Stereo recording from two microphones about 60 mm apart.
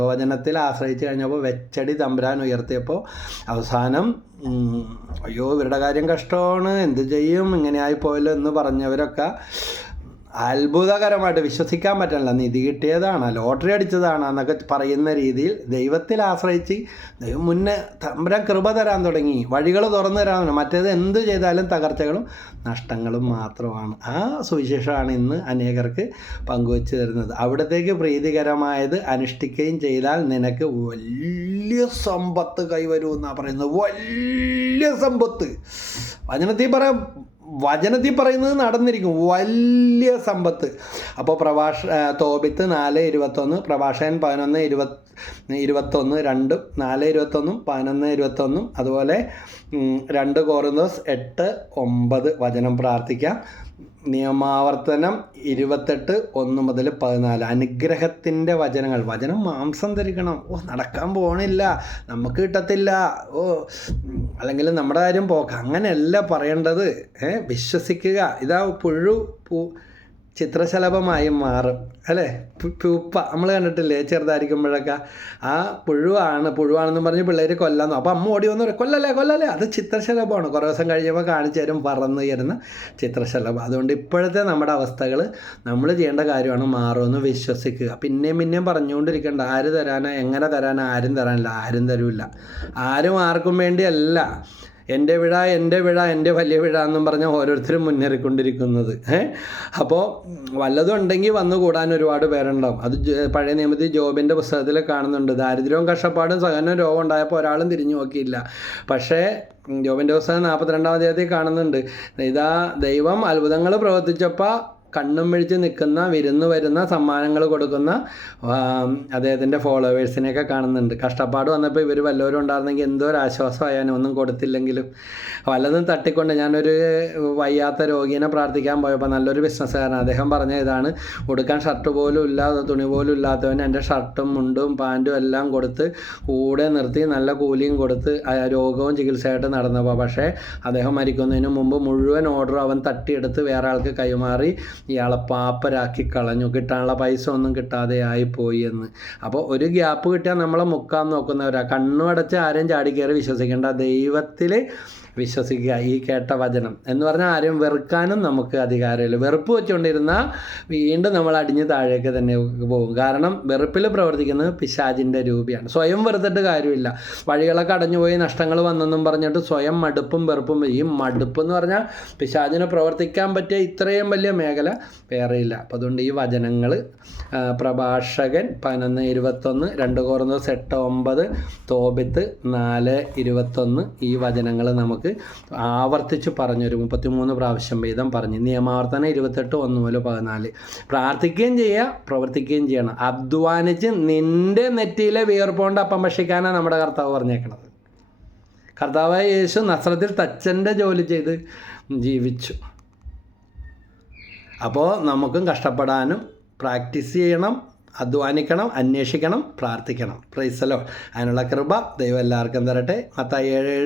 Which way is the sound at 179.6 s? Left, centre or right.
Right.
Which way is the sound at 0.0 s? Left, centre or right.
Right.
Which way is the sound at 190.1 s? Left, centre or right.
Right.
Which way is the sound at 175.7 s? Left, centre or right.
Right.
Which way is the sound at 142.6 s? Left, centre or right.
Right.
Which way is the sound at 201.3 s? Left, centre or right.
Right.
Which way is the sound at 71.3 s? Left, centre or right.
Right.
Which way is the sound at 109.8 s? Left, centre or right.
Right.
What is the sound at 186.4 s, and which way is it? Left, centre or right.
Speech, right.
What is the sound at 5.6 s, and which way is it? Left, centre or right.
Speech, right.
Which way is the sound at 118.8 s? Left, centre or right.
Right.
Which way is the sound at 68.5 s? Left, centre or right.
Right.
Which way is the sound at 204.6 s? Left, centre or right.
Right.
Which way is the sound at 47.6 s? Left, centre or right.
Right.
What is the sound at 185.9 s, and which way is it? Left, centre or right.
Speech, right.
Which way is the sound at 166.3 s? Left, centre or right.
Right.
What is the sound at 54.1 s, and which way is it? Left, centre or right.
Speech, right.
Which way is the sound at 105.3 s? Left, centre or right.
Right.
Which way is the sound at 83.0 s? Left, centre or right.
Right.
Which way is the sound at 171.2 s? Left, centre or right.
Right.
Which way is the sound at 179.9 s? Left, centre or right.
Right.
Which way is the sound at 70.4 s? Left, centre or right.
Right.